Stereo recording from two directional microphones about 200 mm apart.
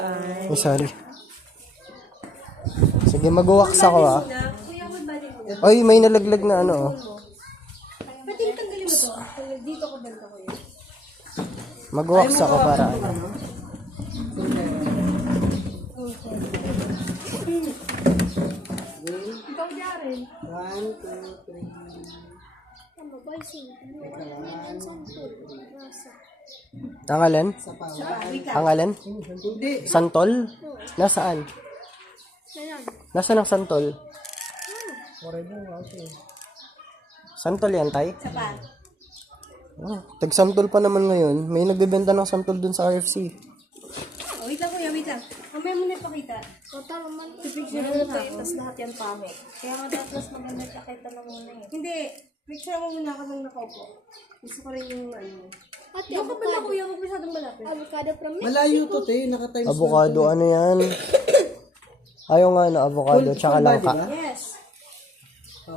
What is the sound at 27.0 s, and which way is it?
A woman's voice, 10° left (ahead or behind).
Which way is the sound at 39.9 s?
15° right (ahead or behind).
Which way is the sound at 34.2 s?
Centre (ahead or behind).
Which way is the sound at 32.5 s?
5° left (ahead or behind).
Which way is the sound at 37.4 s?
5° left (ahead or behind).